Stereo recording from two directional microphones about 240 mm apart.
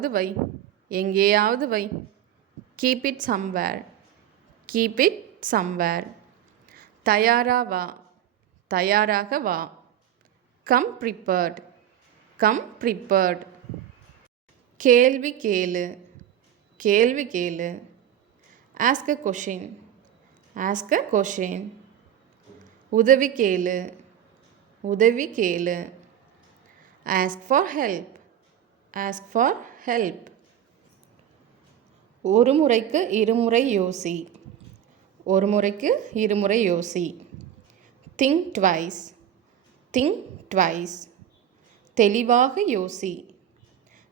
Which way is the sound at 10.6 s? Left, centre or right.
Right.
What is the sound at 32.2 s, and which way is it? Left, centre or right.
A woman's voice, right.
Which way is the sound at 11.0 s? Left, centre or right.
Right.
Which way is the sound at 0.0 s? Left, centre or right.
Right.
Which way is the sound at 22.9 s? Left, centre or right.
Right.